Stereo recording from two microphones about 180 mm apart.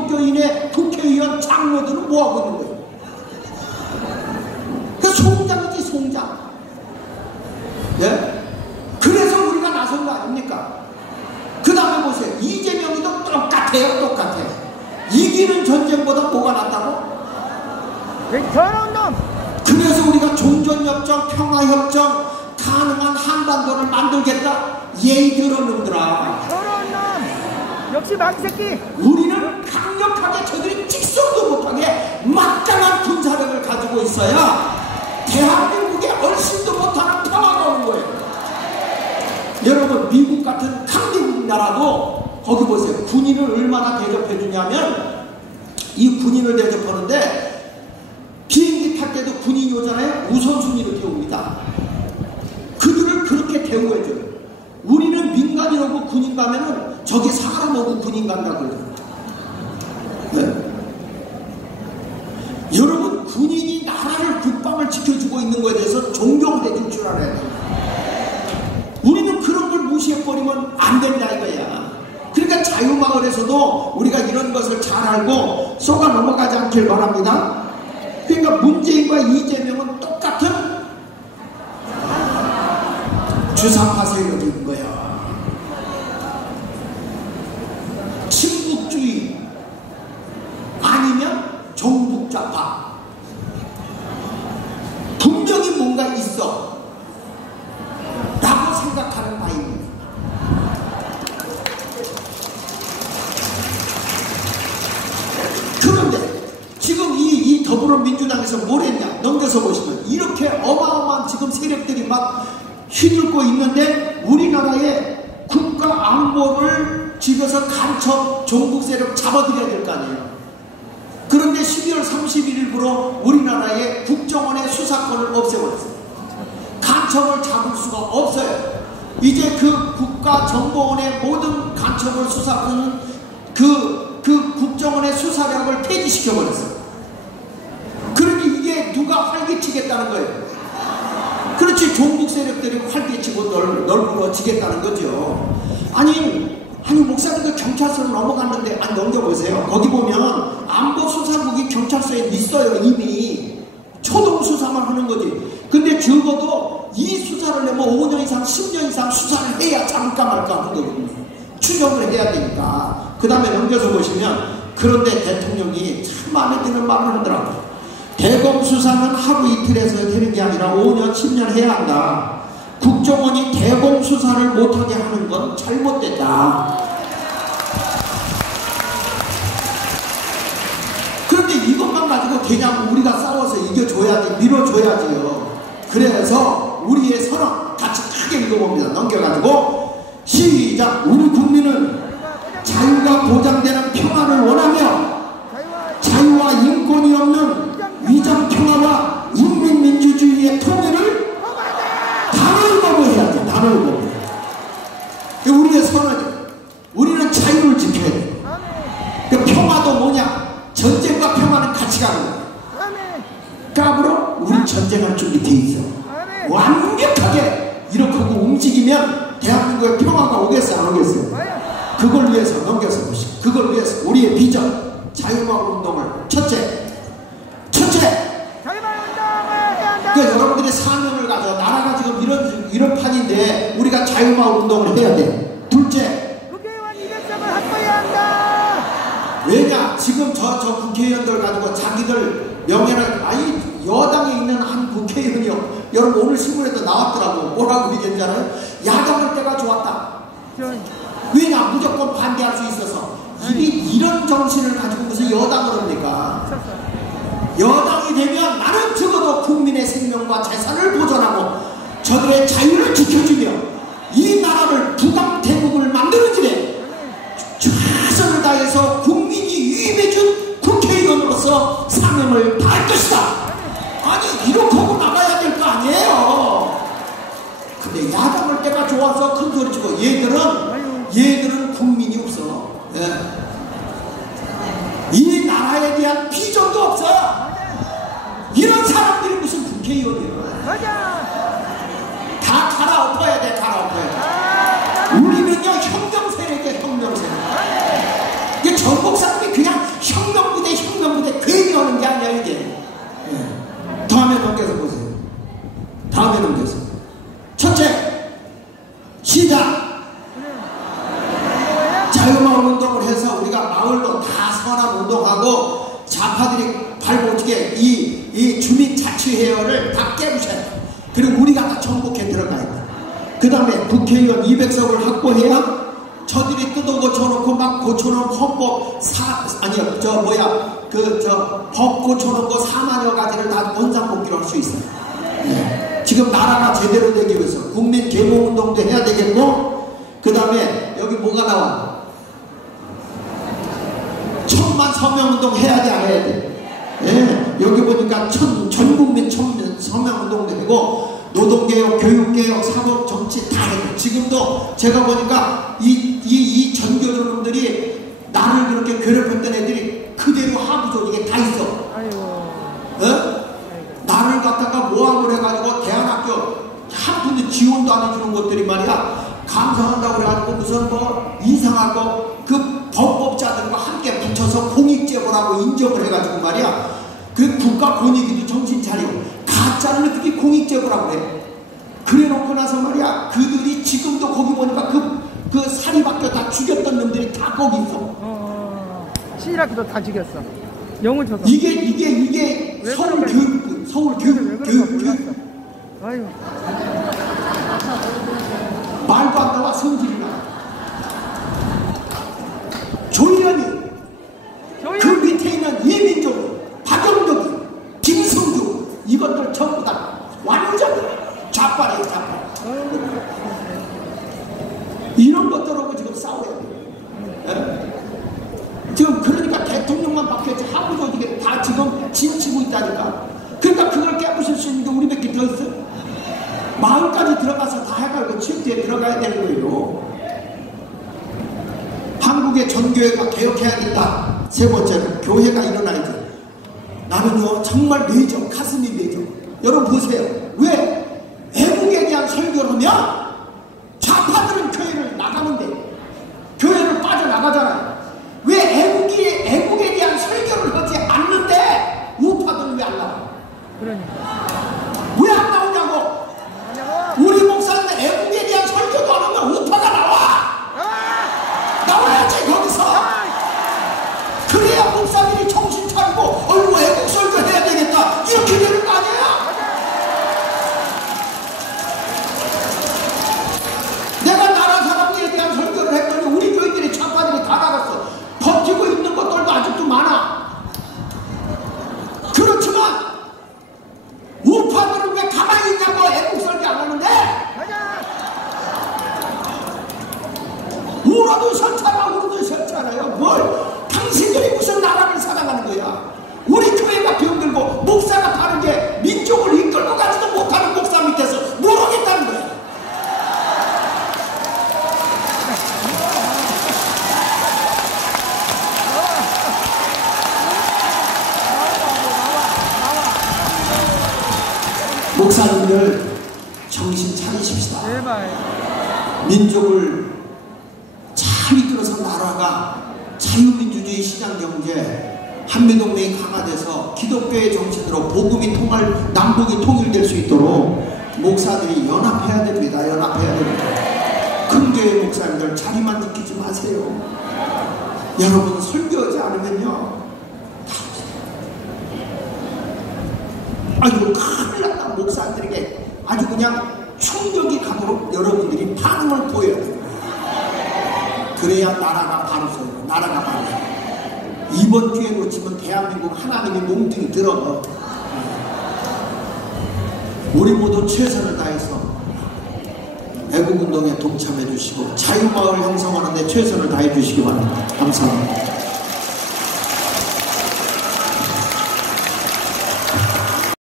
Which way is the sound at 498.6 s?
40° right (ahead or behind).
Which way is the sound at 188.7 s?
40° right (ahead or behind).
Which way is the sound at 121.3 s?
40° right (ahead or behind).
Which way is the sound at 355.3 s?
40° right (ahead or behind).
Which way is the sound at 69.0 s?
35° right (ahead or behind).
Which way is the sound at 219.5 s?
40° right (ahead or behind).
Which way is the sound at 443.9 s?
40° right (ahead or behind).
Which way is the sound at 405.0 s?
40° right (ahead or behind).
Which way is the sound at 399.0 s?
40° right (ahead or behind).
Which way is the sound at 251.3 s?
40° right (ahead or behind).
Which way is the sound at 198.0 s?
40° right (ahead or behind).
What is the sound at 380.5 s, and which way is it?
A woman's voice, 40° right (ahead or behind).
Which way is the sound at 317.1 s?
40° right (ahead or behind).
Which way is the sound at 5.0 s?
35° right (ahead or behind).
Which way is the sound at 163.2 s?
40° right (ahead or behind).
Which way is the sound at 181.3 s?
40° right (ahead or behind).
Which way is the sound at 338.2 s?
40° right (ahead or behind).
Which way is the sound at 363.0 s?
40° right (ahead or behind).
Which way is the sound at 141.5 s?
40° right (ahead or behind).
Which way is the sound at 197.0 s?
40° right (ahead or behind).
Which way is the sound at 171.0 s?
40° right (ahead or behind).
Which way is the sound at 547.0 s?
40° right (ahead or behind).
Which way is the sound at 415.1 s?
40° right (ahead or behind).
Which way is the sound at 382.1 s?
40° right (ahead or behind).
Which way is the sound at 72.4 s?
35° right (ahead or behind).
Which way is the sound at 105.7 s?
35° right (ahead or behind).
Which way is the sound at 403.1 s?
40° right (ahead or behind).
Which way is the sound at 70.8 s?
35° right (ahead or behind).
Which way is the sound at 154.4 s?
40° right (ahead or behind).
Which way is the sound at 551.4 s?
40° right (ahead or behind).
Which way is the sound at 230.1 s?
40° right (ahead or behind).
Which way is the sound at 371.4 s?
40° right (ahead or behind).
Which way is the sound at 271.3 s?
40° right (ahead or behind).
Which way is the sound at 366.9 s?
40° right (ahead or behind).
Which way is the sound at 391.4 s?
40° right (ahead or behind).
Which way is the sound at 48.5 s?
35° right (ahead or behind).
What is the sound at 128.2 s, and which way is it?
Speech, 40° right (ahead or behind).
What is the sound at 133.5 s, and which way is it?
Speech, 40° right (ahead or behind).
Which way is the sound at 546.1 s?
40° right (ahead or behind).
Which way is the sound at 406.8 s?
40° right (ahead or behind).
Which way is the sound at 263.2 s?
40° right (ahead or behind).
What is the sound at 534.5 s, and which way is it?
Speech, 40° right (ahead or behind).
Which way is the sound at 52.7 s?
35° right (ahead or behind).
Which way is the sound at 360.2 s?
40° right (ahead or behind).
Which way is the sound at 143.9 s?
40° right (ahead or behind).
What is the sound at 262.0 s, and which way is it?
Music, 40° right (ahead or behind).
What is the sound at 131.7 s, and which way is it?
Music, 40° right (ahead or behind).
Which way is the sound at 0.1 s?
35° right (ahead or behind).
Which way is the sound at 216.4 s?
40° right (ahead or behind).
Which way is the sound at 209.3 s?
40° right (ahead or behind).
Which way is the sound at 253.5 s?
40° right (ahead or behind).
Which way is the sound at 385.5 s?
40° right (ahead or behind).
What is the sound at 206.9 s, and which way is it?
Music, 40° right (ahead or behind).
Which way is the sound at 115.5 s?
40° right (ahead or behind).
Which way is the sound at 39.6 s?
35° right (ahead or behind).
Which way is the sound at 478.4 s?
40° right (ahead or behind).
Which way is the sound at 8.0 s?
35° right (ahead or behind).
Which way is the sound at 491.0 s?
40° right (ahead or behind).